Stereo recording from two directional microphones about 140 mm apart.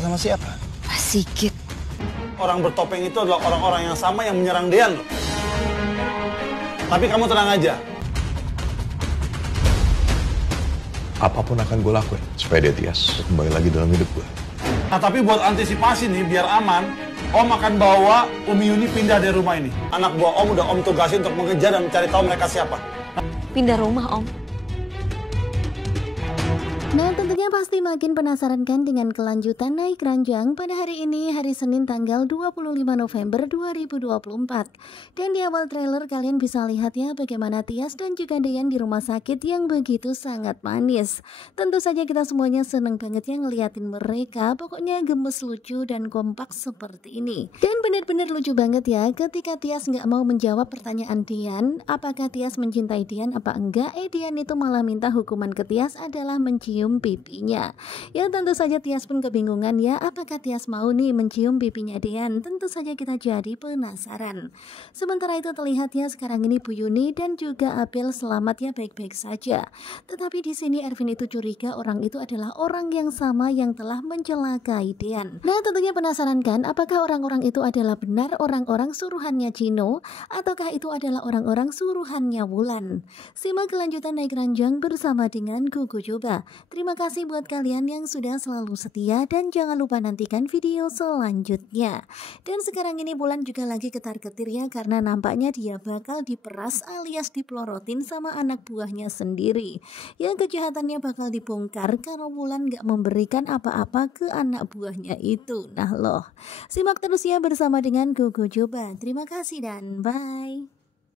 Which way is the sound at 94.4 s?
60° left (ahead or behind).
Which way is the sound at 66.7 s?
45° left (ahead or behind).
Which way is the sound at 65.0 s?
35° left (ahead or behind).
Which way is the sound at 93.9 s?
Centre (ahead or behind).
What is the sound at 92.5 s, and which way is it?
Speech, 45° left (ahead or behind).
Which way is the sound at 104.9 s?
65° left (ahead or behind).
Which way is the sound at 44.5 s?
45° left (ahead or behind).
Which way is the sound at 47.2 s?
55° left (ahead or behind).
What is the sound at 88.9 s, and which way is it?
Speech, 50° left (ahead or behind).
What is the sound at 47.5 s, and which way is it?
A woman's voice, 40° left (ahead or behind).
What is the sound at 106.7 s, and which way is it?
Speech, 55° left (ahead or behind).